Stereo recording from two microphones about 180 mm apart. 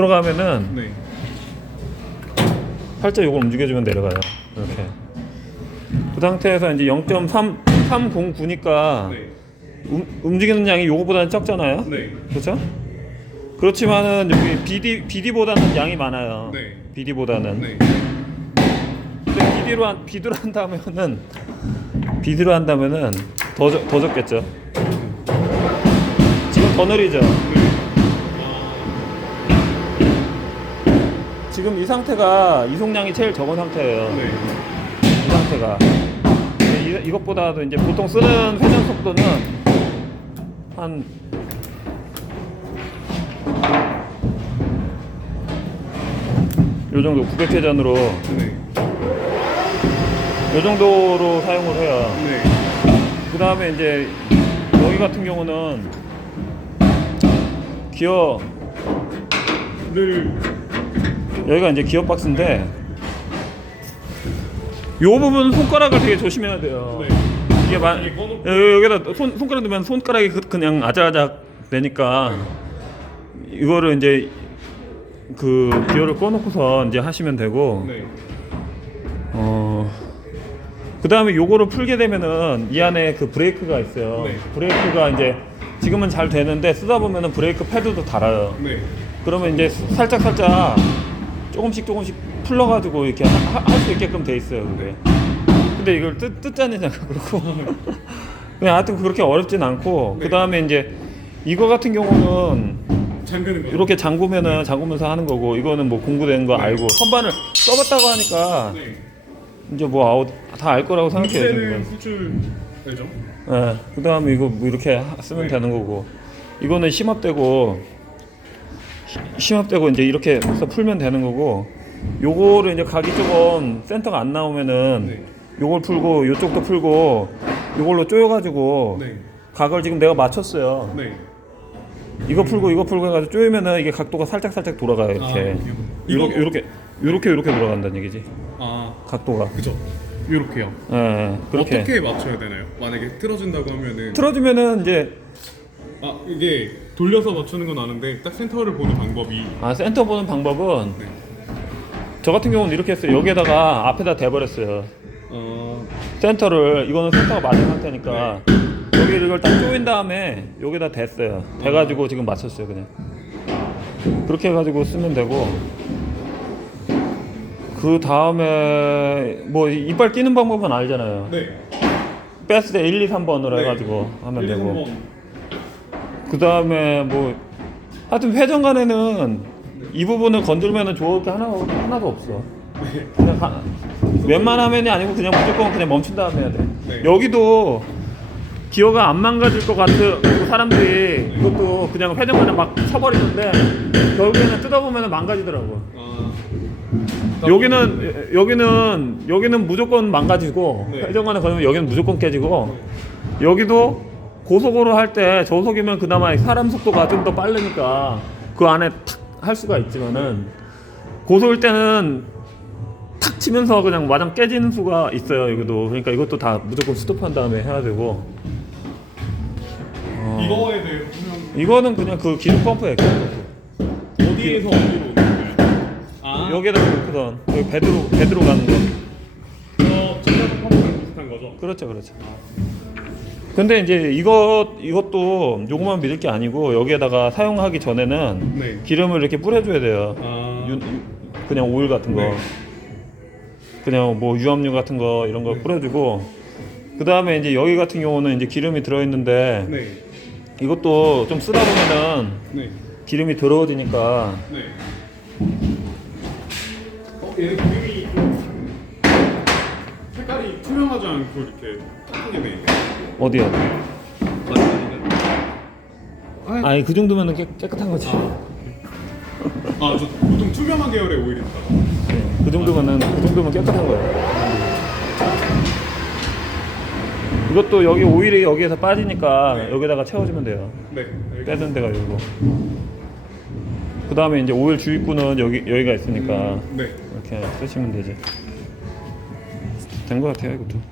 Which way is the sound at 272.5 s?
15° left (ahead or behind).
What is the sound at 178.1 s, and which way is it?
Speech, 5° right (ahead or behind).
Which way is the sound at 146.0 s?
45° right (ahead or behind).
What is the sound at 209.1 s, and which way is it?
Music, 20° left (ahead or behind).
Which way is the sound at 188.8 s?
10° left (ahead or behind).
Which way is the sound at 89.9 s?
Centre (ahead or behind).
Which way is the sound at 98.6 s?
5° right (ahead or behind).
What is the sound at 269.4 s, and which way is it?
Speech, 5° left (ahead or behind).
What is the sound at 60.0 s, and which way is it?
Speech, 55° left (ahead or behind).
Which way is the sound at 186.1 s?
10° left (ahead or behind).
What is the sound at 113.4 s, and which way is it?
Speech, 15° right (ahead or behind).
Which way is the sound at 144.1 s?
15° right (ahead or behind).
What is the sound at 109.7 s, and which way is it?
A man's voice, centre (ahead or behind).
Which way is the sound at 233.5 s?
10° right (ahead or behind).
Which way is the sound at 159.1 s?
15° right (ahead or behind).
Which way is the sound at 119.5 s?
Centre (ahead or behind).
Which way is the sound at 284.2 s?
5° right (ahead or behind).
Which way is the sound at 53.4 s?
10° right (ahead or behind).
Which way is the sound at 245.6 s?
15° right (ahead or behind).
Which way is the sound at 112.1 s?
60° right (ahead or behind).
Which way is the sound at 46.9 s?
5° right (ahead or behind).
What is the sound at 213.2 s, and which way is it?
A man's voice, 15° left (ahead or behind).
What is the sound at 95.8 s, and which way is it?
A man's voice, 5° right (ahead or behind).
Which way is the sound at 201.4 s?
Centre (ahead or behind).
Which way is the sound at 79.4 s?
5° right (ahead or behind).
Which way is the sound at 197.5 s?
10° left (ahead or behind).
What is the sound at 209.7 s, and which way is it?
A man's voice, 20° left (ahead or behind).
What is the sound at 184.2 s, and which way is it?
Speech, 5° left (ahead or behind).